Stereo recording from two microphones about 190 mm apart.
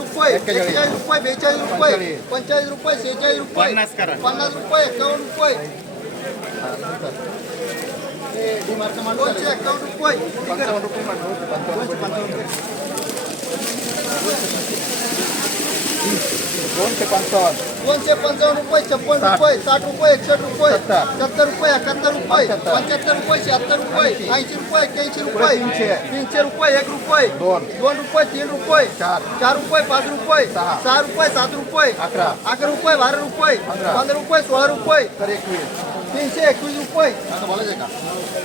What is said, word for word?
रुपये एक्केचाळीस रुपये बेचाळीस रुपये पंचेचाळीस रुपये सेहेचाळीस रुपये पन्नास रुपये एकावन्न रुपये दोनशे एकावन्न रुपये पंचावन्न रुपये दोनशे पंचावन्न दोनशे पंचावन्न रुपये छप्पन रुपये साठ रुपये एकसष्ट रुपये सत्तर रुपये एकाहत्तर रुपये पंच्याहत्तर रुपये शहात्तर रुपये ऐंशी रुपये एक्क्याऐंशी रुपये तीनशे तीनशे रुपये एक रुपये दोन दोन रुपये तीन रुपये चार चार रुपये पाच रुपये सहा सहा रुपये सात रुपये अकरा अकरा रुपये बारा रुपये पंधरा रुपये सोळा रुपये तर एकवीस तीनशे एकवीस रुपये आता बोलायचं का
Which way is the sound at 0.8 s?
15° left (ahead or behind).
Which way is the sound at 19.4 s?
25° left (ahead or behind).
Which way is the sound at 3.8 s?
50° left (ahead or behind).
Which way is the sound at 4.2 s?
25° left (ahead or behind).